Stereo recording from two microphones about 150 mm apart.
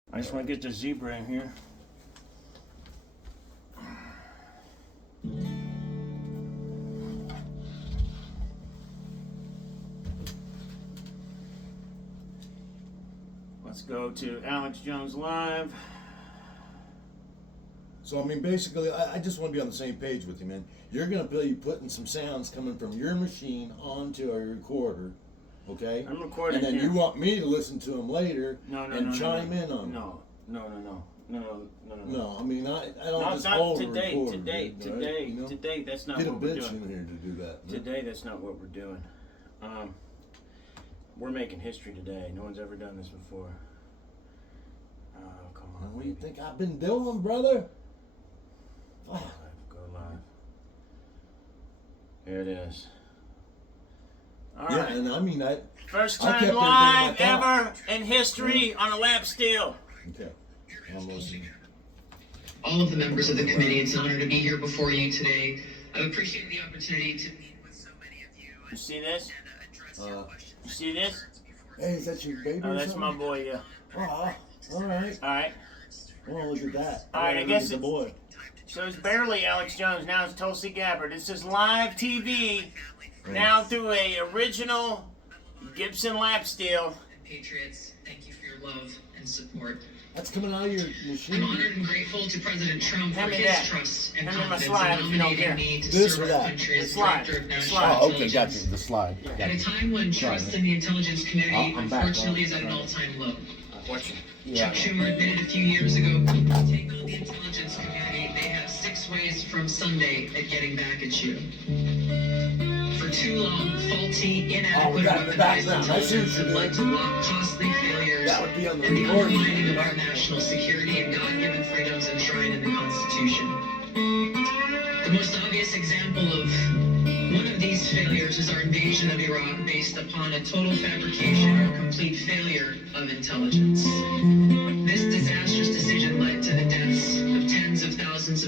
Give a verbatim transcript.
I just want to get the zebra in here. Let's go to Alex Jones Live. So, I mean, basically, I, I just want to be on the same page with you, man. You're going to be putting some sounds coming from your machine onto a recorder, okay? I'm recording And then here. You want me to listen to them later no, no, and no, chime no, no. in on them. No, no, no, no. No, no, no, no. No, I mean, I, I don't no, just hold a recorder. Today, today, right? today, you know? today, that's not Get what we're doing. Get a bitch in here to do that. No? Today, that's not what we're doing. Um, we're making history today. No one's ever done this before. Oh, come on. What do you think I've been doing, brother? Go live, go live. Here it is. All yeah, right. and I mean, I first time I live ever in history yeah. on a lap steel. Okay, I'm listening. All of the members of the committee, it's an honor to be here before you today. I appreciate the opportunity to meet with so many of you. You see this? Uh, you see this? Hey, is that your baby? Oh, that's my boy. Yeah. Oh, all right. All right. Oh, look at that. All right, I guess it's the boy. So it's barely Alex Jones, now it's Tulsi Gabbard. This is live T V, now through a original Gibson lap steel. Patriots, thank you for your love and support. That's coming out of your machine. I'm honored and grateful to President Trump for his that. trust and Hand confidence in nominating me to this serve our country as Director of National Intelligence. Oh, okay, got you. The slide. Got At a time when trust in the intelligence community, unfortunately, is at an all-time low. Watch it. Yeah. Chuck Schumer admitted a few years ago, to take on the intelligence community, they have six ways from Sunday at getting back at you. For too long, faulty, inadequate oh, weaponized intelligence have led to costly failures and the undermining of our national security and God-given freedoms enshrined in the Constitution. The most obvious example of one of these failures is our invasion of Iraq based upon a total fabrication or complete failure of intelligence. This disastrous decision led to the deaths of tens of thousands of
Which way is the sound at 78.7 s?
10° left (ahead or behind).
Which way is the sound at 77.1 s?
10° left (ahead or behind).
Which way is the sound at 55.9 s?
5° left (ahead or behind).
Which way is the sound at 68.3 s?
10° right (ahead or behind).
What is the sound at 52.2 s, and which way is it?
Speech, 5° left (ahead or behind).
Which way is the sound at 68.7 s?
10° left (ahead or behind).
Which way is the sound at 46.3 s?
90° left.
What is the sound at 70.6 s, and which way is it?
Speech, 5° left (ahead or behind).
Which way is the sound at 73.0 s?
5° left (ahead or behind).